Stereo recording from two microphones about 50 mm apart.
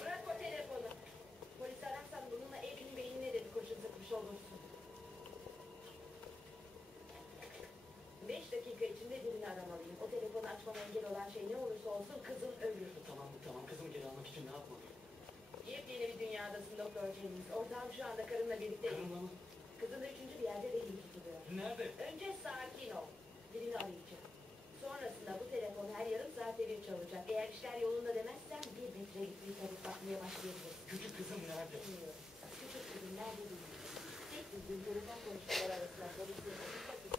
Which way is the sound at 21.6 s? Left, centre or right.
Centre.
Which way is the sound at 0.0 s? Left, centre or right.
Centre.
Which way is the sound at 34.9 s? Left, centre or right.
Centre.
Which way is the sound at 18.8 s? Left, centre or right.
Centre.